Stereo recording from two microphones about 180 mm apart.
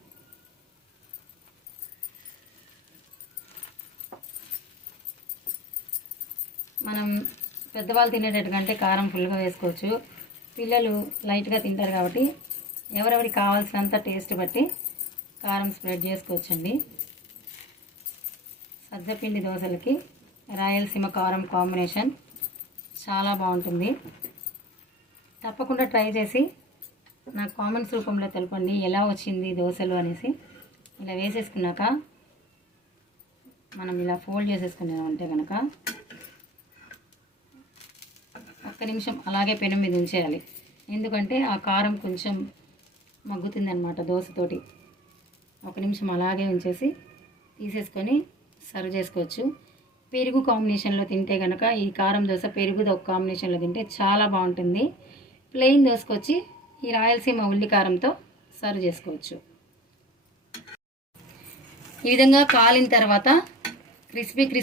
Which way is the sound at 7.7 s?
65° left (ahead or behind).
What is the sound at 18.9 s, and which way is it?
Speech, 60° left (ahead or behind).